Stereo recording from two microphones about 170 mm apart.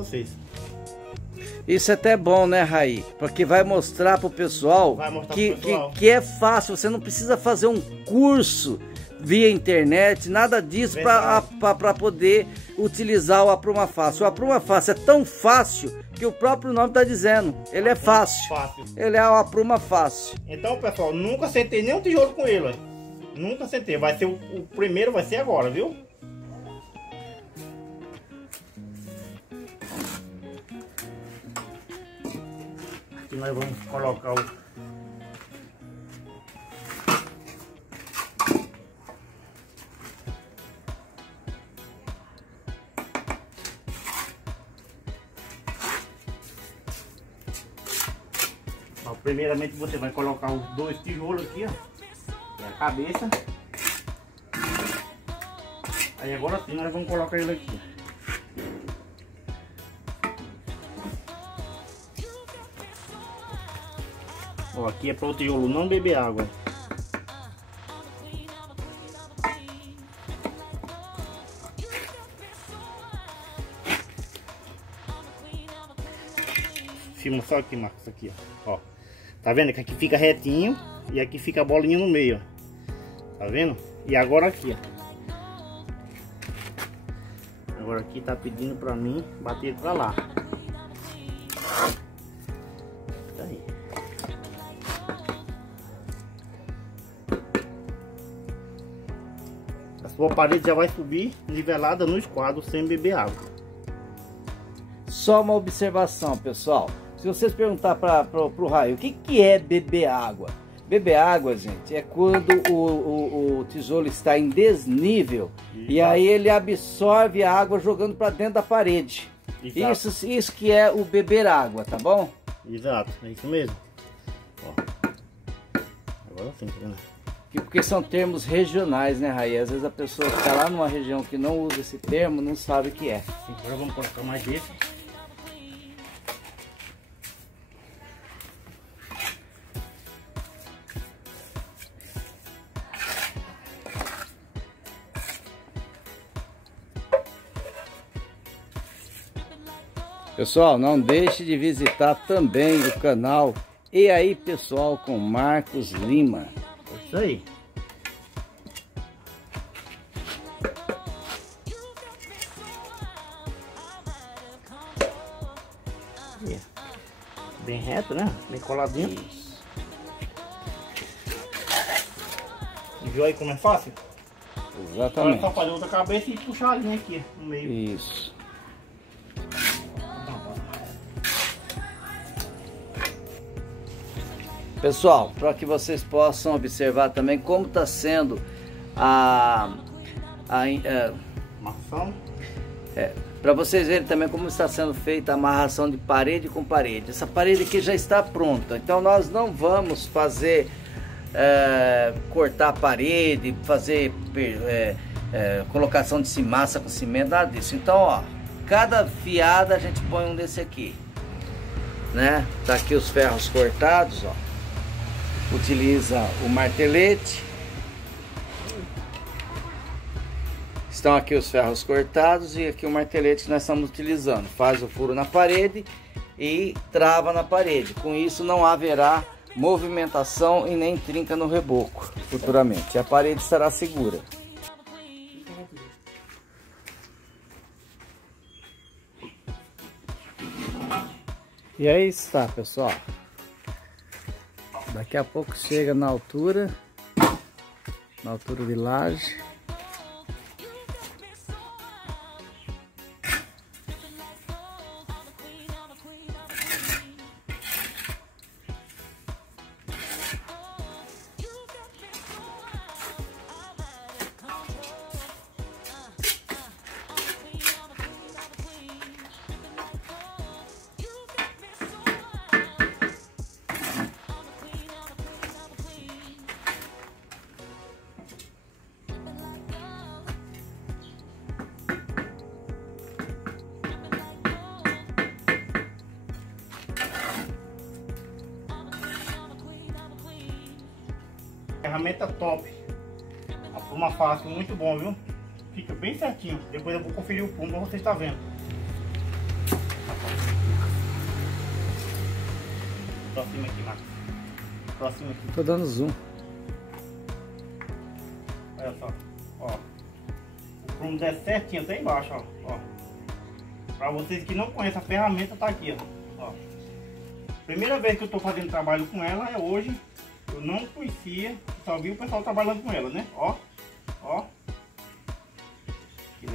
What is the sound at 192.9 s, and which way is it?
Speech, centre (ahead or behind).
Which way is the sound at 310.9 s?
Centre (ahead or behind).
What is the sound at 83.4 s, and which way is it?
Speech, 55° left (ahead or behind).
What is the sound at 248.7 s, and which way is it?
Speech, 20° left (ahead or behind).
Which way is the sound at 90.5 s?
15° left (ahead or behind).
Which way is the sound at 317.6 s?
15° left (ahead or behind).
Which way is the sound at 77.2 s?
55° left (ahead or behind).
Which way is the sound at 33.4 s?
15° left (ahead or behind).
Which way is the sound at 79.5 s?
50° left (ahead or behind).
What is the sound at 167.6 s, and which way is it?
Speech, 15° left (ahead or behind).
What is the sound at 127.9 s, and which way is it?
Speech, 5° left (ahead or behind).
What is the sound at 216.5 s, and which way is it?
Speech, 5° right (ahead or behind).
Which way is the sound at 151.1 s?
5° left (ahead or behind).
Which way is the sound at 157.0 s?
30° left (ahead or behind).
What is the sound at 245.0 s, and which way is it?
Speech, 15° left (ahead or behind).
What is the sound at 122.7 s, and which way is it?
Speech, 25° left (ahead or behind).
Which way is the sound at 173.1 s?
40° left (ahead or behind).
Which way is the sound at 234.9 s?
5° right (ahead or behind).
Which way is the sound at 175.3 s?
35° left (ahead or behind).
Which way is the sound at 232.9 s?
10° left (ahead or behind).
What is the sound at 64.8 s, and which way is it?
Speech, 25° left (ahead or behind).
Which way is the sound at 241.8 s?
10° left (ahead or behind).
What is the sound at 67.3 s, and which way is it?
Music, centre (ahead or behind).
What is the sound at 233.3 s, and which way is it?
Speech, 10° left (ahead or behind).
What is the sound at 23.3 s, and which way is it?
Speech, centre (ahead or behind).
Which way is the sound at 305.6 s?
20° left (ahead or behind).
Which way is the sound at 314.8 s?
10° left (ahead or behind).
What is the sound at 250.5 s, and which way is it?
Music, centre (ahead or behind).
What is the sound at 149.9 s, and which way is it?
Music, 5° left (ahead or behind).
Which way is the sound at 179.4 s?
10° left (ahead or behind).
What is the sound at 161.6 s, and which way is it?
Music, centre (ahead or behind).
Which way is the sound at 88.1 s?
15° left (ahead or behind).